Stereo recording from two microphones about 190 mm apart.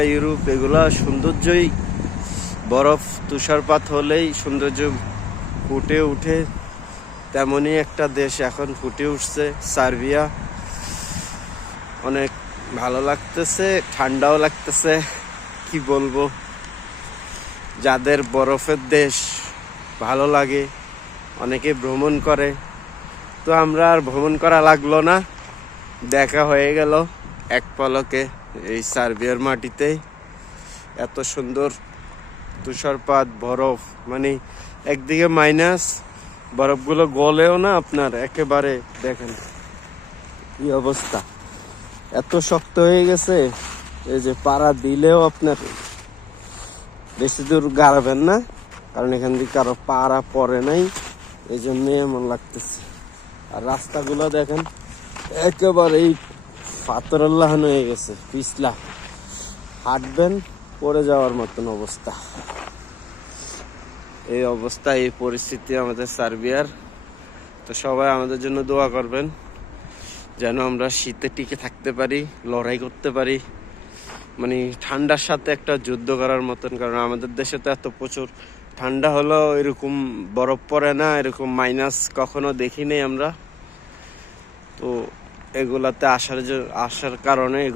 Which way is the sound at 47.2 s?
20° left (ahead or behind).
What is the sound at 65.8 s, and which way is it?
Speech, 15° right (ahead or behind).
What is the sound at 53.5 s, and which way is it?
Speech, 25° left (ahead or behind).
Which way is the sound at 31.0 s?
Centre (ahead or behind).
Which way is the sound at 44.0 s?
25° left (ahead or behind).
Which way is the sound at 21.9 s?
5° right (ahead or behind).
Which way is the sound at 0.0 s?
5° right (ahead or behind).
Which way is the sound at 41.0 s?
10° left (ahead or behind).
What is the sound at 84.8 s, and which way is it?
Speech, 10° right (ahead or behind).